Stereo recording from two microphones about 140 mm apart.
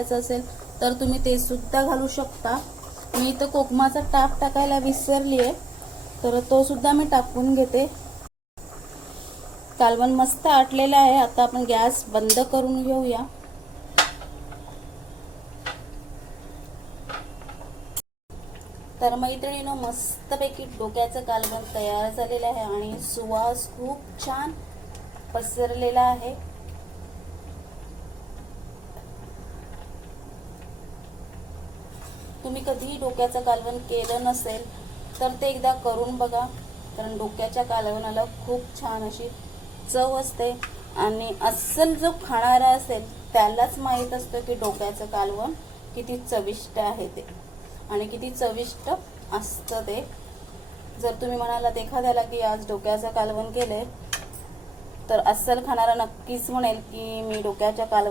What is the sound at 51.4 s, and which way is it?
A woman's voice, 25° right (ahead or behind).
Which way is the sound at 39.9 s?
15° right (ahead or behind).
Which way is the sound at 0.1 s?
25° right (ahead or behind).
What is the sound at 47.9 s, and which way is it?
A woman's voice, 25° right (ahead or behind).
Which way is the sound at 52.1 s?
25° right (ahead or behind).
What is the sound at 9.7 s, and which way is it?
A woman's voice, 35° right (ahead or behind).